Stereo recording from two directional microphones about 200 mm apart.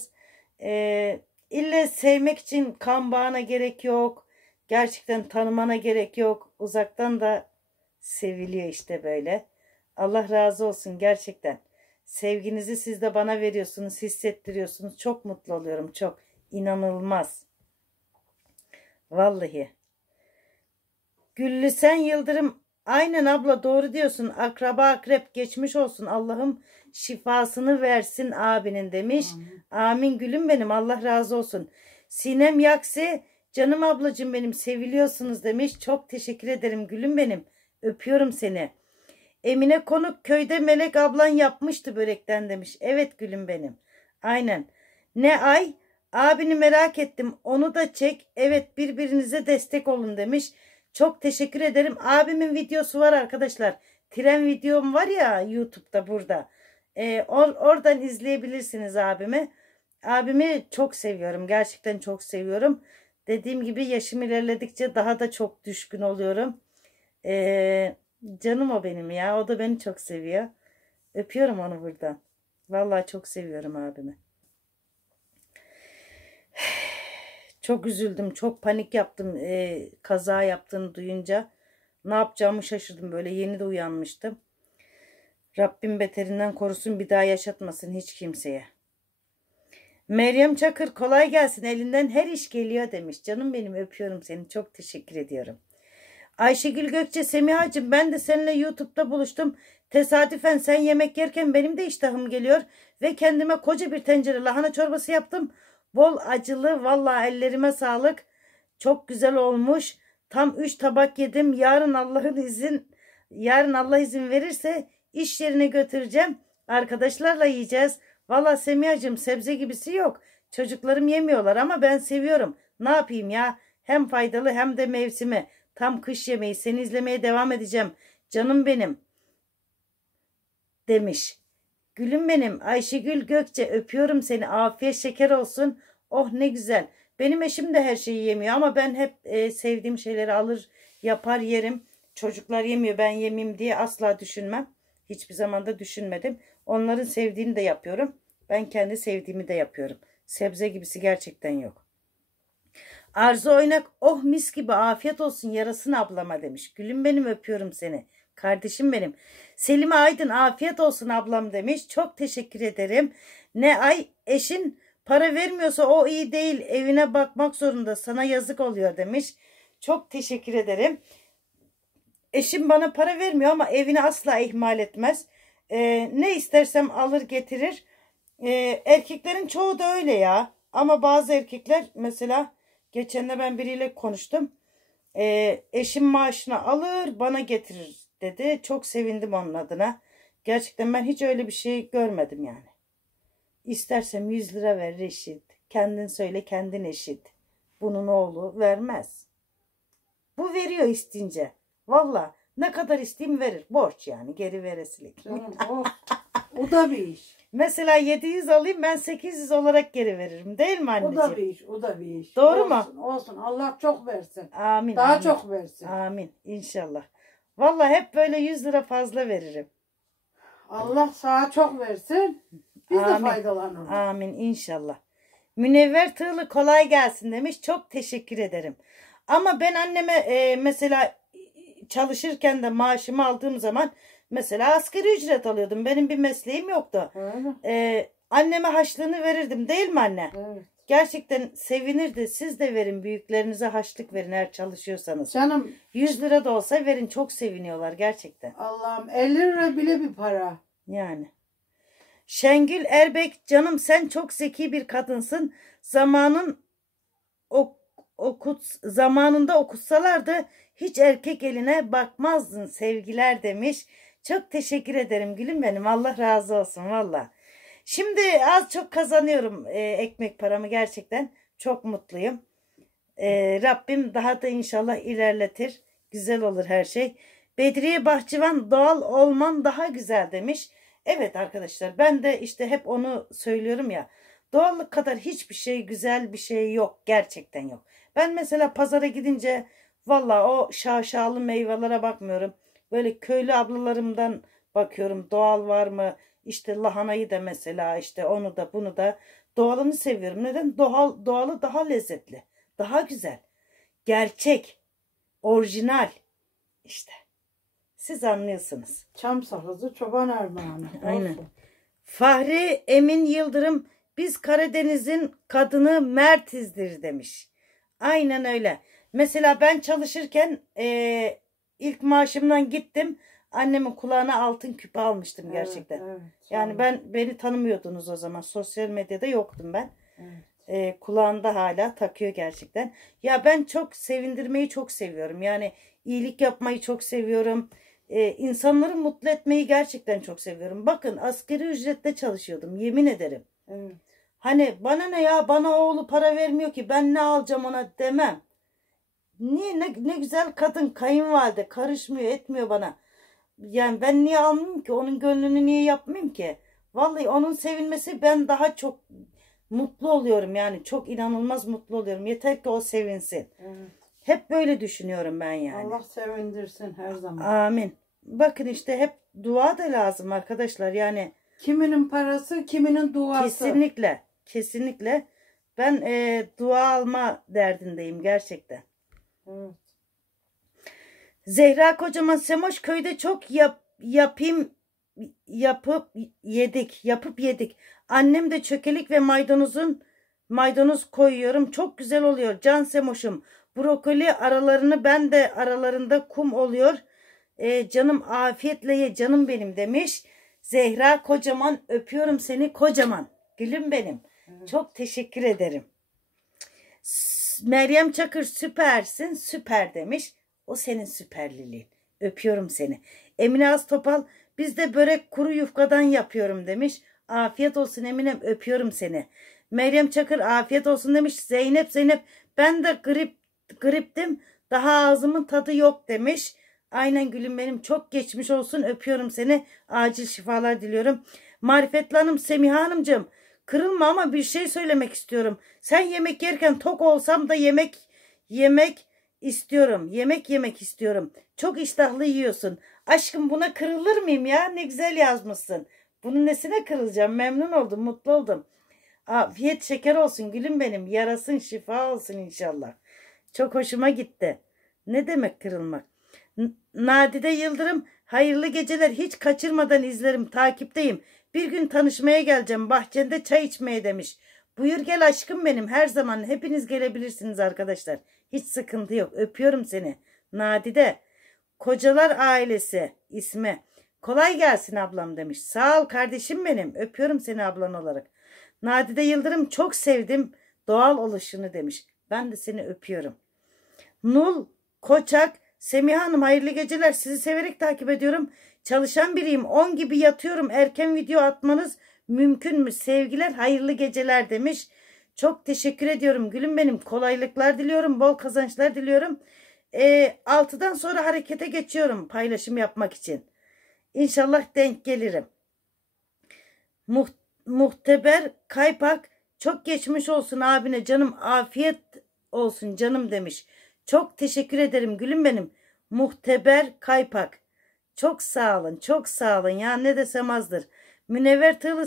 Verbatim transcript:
Ee, ille sevmek için kan bağına gerek yok. Gerçekten tanımana gerek yok. Uzaktan da seviliyor işte böyle. Allah razı olsun gerçekten. Sevginizi siz de bana veriyorsunuz, hissettiriyorsunuz. Çok mutlu oluyorum, çok. İnanılmaz. Vallahi. Güllü Sen Yıldırım, aynen abla doğru diyorsun. Akraba akrep geçmiş olsun. Allah'ım şifasını versin abinin demiş. Amin. Amin gülüm benim, Allah razı olsun. Sinem Yaksi, canım ablacığım benim, seviliyorsunuz demiş. Çok teşekkür ederim gülüm benim. Öpüyorum seni. Emine Konuk, köyde Melek ablan yapmıştı börekten demiş. Evet gülüm benim. Aynen. Ne ay? Abini merak ettim. Onu da çek. Evet, birbirinize destek olun demiş. Çok teşekkür ederim. Abimin videosu var arkadaşlar. Tren videom var ya YouTube'da burada. Ee, or oradan izleyebilirsiniz abimi. Abimi çok seviyorum. Gerçekten çok seviyorum. Dediğim gibi yaşım ilerledikçe daha da çok düşkün oluyorum. Ee, canım o benim ya. O da beni çok seviyor. Öpüyorum onu buradan. Vallahi çok seviyorum abimi. Çok üzüldüm. Çok panik yaptım. Ee, kaza yaptığını duyunca. Ne yapacağımı şaşırdım. Böyle yeni de uyanmıştım. Rabbim beterinden korusun. Bir daha yaşatmasın hiç kimseye. Meryem Çakır, kolay gelsin. Elinden her iş geliyor demiş. Canım benim, öpüyorum seni. Çok teşekkür ediyorum. Ayşegül Gökçe, Semihacığım ben de seninle YouTube'da buluştum. Tesadüfen sen yemek yerken benim de iştahım geliyor. Ve kendime koca bir tencere lahana çorbası yaptım. Bol acılı, vallahi ellerime sağlık. Çok güzel olmuş. Tam üç tabak yedim. Yarın Allah'ın izin, yarın Allah izin verirse iş yerine götüreceğim. Arkadaşlarla yiyeceğiz. Vallahi Semihacığım sebze gibisi yok. Çocuklarım yemiyorlar ama ben seviyorum. Ne yapayım ya? Hem faydalı hem de mevsimi. Tam kış yemeği. Seni izlemeye devam edeceğim. Canım benim. Demiş. Gülüm benim. Ayşegül Gökçe, öpüyorum seni. Afiyet şeker olsun. Oh ne güzel. Benim eşim de her şeyi yemiyor ama ben hep e, sevdiğim şeyleri alır yapar yerim. Çocuklar yemiyor, ben yemeyeyim diye asla düşünmem. Hiçbir zaman da düşünmedim. Onların sevdiğini de yapıyorum. Ben kendi sevdiğimi de yapıyorum. Sebze gibisi gerçekten yok. Arzu Oynak, oh mis gibi, afiyet olsun yarasın ablama demiş. Gülüm benim, öpüyorum seni. Kardeşim benim. Selime Aydın, afiyet olsun ablam demiş. Çok teşekkür ederim. Ne ay, eşin para vermiyorsa o iyi değil. Evine bakmak zorunda. Sana yazık oluyor demiş. Çok teşekkür ederim. Eşim bana para vermiyor ama evini asla ihmal etmez. Ee, ne istersem alır getirir. Ee, erkeklerin çoğu da öyle ya. Ama bazı erkekler, mesela geçen de ben biriyle konuştum. Ee, eşim maaşını alır bana getirir dedi. Çok sevindim onun adına. Gerçekten ben hiç öyle bir şey görmedim yani. İstersem yüz lira ver Reşit. Kendin söyle, kendin eşit. Bunun oğlu vermez. Bu veriyor istince. Valla ne kadar isteyeyim verir. Borç yani, geri veresilik. Tamam, o, o da bir iş. Mesela yedi yüz alayım, ben sekiz yüz olarak geri veririm. Değil mi anneciğim? O da bir iş. O da bir iş. Doğru olsun, mu? Olsun. Allah çok versin. Amin. Daha amin. Çok versin. Amin. İnşallah. Valla hep böyle yüz lira fazla veririm. Allah sana çok versin. Biz amin. De faydalanalım. Amin. İnşallah. Münevver Tığlı, kolay gelsin demiş. Çok teşekkür ederim. Ama ben anneme e, mesela çalışırken de maaşımı aldığım zaman mesela asgari ücret alıyordum. Benim bir mesleğim yoktu. Ee, anneme harçlığını verirdim değil mi anne? Evet. Gerçekten sevinirdi. Siz de verin, büyüklerinize harçlık verin eğer çalışıyorsanız. Canım. yüz lira da olsa verin, çok seviniyorlar gerçekten. Allah'ım, elli lira bile bir para. Yani. Şengül Erbek, canım sen çok zeki bir kadınsın. Zamanın ok, okut, zamanında okutsalardı hiç erkek eline bakmazdın, sevgiler demiş. Çok teşekkür ederim gülüm benim. Allah razı olsun valla. Şimdi az çok kazanıyorum e, ekmek paramı gerçekten. Çok mutluyum. Ee, Rabbim daha da inşallah ilerletir. Güzel olur her şey. Bedriye Bahçıvan doğal olman daha güzel demiş. Evet arkadaşlar, ben de işte hep onu söylüyorum ya. Doğallık kadar hiçbir şey, güzel bir şey yok. Gerçekten yok. Ben mesela pazara gidince vallahi o şaşalı meyvelere bakmıyorum. Böyle köylü ablalarımdan bakıyorum. Doğal var mı? İşte lahanayı da mesela, işte onu da bunu da. Doğalını seviyorum. Neden? Doğal, doğalı daha lezzetli. Daha güzel. Gerçek. Orijinal. İşte. Siz anlıyorsunuz. Çam sakızı çoban armağanı. Aynen. Fahri Emin Yıldırım, biz Karadeniz'in kadını mertizdir demiş. Aynen öyle. Mesela ben çalışırken e, ilk maaşımdan gittim. Annemin kulağına altın küpe almıştım gerçekten. Evet, evet, yani ben beni tanımıyordunuz o zaman. Sosyal medyada yoktum ben. Evet. E, kulağında hala takıyor gerçekten. Ya ben çok sevindirmeyi çok seviyorum. Yani iyilik yapmayı çok seviyorum. E, insanları mutlu etmeyi gerçekten çok seviyorum. Bakın asgari ücretle çalışıyordum. Yemin ederim. Evet. Hani bana ne ya, bana oğlu para vermiyor ki ben ne alacağım ona demem. Niye, ne, ne güzel kadın, kayınvalide, karışmıyor etmiyor bana. Yani ben niye almayayım ki, onun gönlünü niye yapmayayım ki? Vallahi onun sevinmesi, ben daha çok mutlu oluyorum yani, çok inanılmaz mutlu oluyorum. Yeter ki o sevinsin. Evet. Hep böyle düşünüyorum ben yani. Allah sevindirsin her zaman. Amin. Bakın işte hep dua da lazım arkadaşlar yani. Kiminin parası, kiminin duası. Kesinlikle. Kesinlikle. Ben e, dua alma derdindeyim gerçekten. Evet. Zehra Kocaman, Semoş köyde çok yap, yapayım yapıp yedik. Yapıp yedik. Annem de çökelik ve maydanozun maydanoz koyuyorum. Çok güzel oluyor. Can Semoş'um. Brokoli aralarını ben de aralarında kum oluyor. E, canım afiyetle ye canım benim demiş. Zehra Kocaman, öpüyorum seni kocaman. Gülüm benim. Evet. Çok teşekkür ederim. Meryem Çakır, süpersin süper demiş. O senin süperliliğin. Öpüyorum seni. Emine Aztopal, biz de börek kuru yufkadan yapıyorum demiş. Afiyet olsun Eminem, öpüyorum seni. Meryem Çakır, afiyet olsun demiş. Zeynep Zeynep, ben de grip griptim. Daha ağzımın tadı yok demiş. Aynen gülüm benim, çok geçmiş olsun, öpüyorum seni. Acil şifalar diliyorum. Marifetli Hanım, Semiha Hanımcığım, kırılma ama bir şey söylemek istiyorum. Sen yemek yerken tok olsam da yemek yemek istiyorum. Yemek yemek istiyorum. Çok iştahlı yiyorsun. Aşkım, buna kırılır mıyım ya? Ne güzel yazmışsın. Bunun nesine kırılacağım? Memnun oldum, mutlu oldum. Afiyet şeker olsun gülüm benim. Yarasın şifa olsun inşallah. Çok hoşuma gitti. Ne demek kırılmak? Nadide Yıldırım, hayırlı geceler, hiç kaçırmadan izlerim, takipteyim. Bir gün tanışmaya geleceğim, bahçende çay içmeye demiş. Buyur gel aşkım benim, her zaman hepiniz gelebilirsiniz arkadaşlar. Hiç sıkıntı yok, öpüyorum seni. Nadide, Kocalar ailesi ismi. Kolay gelsin ablam demiş. Sağ ol kardeşim benim, öpüyorum seni ablan olarak. Nadide Yıldırım, çok sevdim doğal oluşunu demiş. Ben de seni öpüyorum. Nul Koçak, Semiha Hanım, hayırlı geceler, sizi severek takip ediyorum. Çalışan biriyim, on gibi yatıyorum, erken video atmanız mümkün mü? Sevgiler, hayırlı geceler demiş. Çok teşekkür ediyorum gülüm benim, kolaylıklar diliyorum, bol kazançlar diliyorum. E, altıdan sonra harekete geçiyorum paylaşım yapmak için. İnşallah denk gelirim. Muht Muhteber Kaypak, çok geçmiş olsun abine canım, afiyet olsun canım demiş. Çok teşekkür ederim gülüm benim. Muhteber Kaypak. Çok sağ olun, çok sağ olun ya, ne desem azdır. Münevver Tığlı,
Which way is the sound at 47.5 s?
5° right (ahead or behind).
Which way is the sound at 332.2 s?
5° right (ahead or behind).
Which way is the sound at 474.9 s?
5° right (ahead or behind).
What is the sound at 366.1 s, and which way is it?
Speech, 15° left (ahead or behind).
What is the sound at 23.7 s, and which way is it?
Speech, 5° right (ahead or behind).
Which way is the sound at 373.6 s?
5° right (ahead or behind).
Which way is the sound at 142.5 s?
Centre (ahead or behind).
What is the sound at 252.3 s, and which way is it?
Speech, centre (ahead or behind).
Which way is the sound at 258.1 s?
5° right (ahead or behind).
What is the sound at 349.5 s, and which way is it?
Speech, 5° right (ahead or behind).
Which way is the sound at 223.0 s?
Centre (ahead or behind).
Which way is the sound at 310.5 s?
Centre (ahead or behind).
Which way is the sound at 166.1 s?
5° right (ahead or behind).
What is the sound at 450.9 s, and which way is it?
Speech, 5° right (ahead or behind).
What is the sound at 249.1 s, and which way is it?
Speech, 15° left (ahead or behind).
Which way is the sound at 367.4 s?
5° right (ahead or behind).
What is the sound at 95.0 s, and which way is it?
Speech, centre (ahead or behind).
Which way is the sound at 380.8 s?
Centre (ahead or behind).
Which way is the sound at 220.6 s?
15° left (ahead or behind).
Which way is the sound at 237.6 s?
5° right (ahead or behind).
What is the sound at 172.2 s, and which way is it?
Speech, 5° right (ahead or behind).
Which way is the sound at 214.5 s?
5° right (ahead or behind).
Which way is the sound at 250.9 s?
Centre (ahead or behind).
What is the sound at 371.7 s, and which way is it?
Speech, 15° left (ahead or behind).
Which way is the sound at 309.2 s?
15° left (ahead or behind).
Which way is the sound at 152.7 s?
Centre (ahead or behind).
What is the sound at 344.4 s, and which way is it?
Speech, 5° right (ahead or behind).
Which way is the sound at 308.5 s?
Centre (ahead or behind).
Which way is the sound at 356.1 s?
5° right (ahead or behind).